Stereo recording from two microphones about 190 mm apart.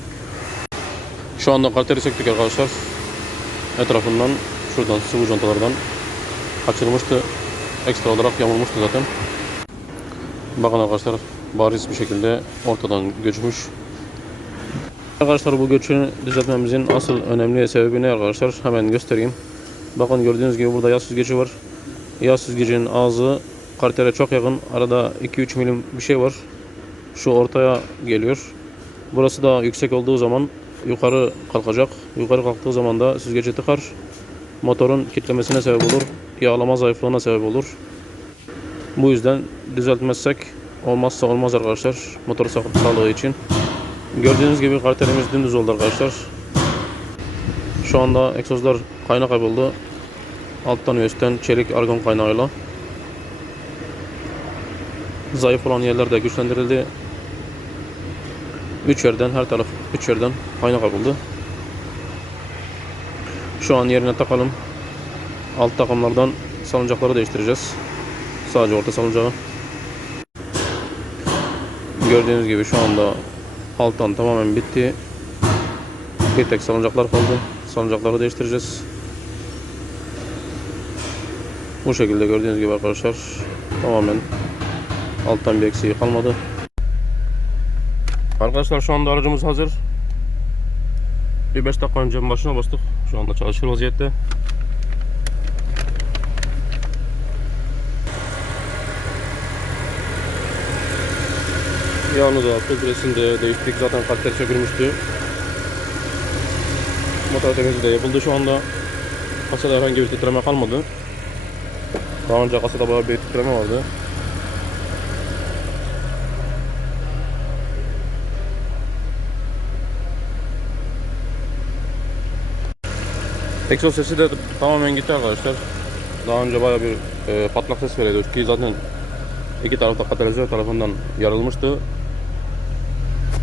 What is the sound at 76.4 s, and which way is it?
A man's voice, centre (ahead or behind).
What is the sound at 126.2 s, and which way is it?
Speech, centre (ahead or behind).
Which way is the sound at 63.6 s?
Centre (ahead or behind).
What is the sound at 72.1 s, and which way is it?
A man's voice, centre (ahead or behind).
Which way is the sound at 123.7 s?
20° right (ahead or behind).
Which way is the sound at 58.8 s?
Centre (ahead or behind).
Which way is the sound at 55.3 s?
Centre (ahead or behind).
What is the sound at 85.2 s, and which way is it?
A man's voice, centre (ahead or behind).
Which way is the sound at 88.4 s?
10° left (ahead or behind).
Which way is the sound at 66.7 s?
Centre (ahead or behind).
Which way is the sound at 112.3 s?
10° right (ahead or behind).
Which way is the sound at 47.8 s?
Centre (ahead or behind).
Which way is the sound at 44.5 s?
Centre (ahead or behind).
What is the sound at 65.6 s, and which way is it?
Speech, centre (ahead or behind).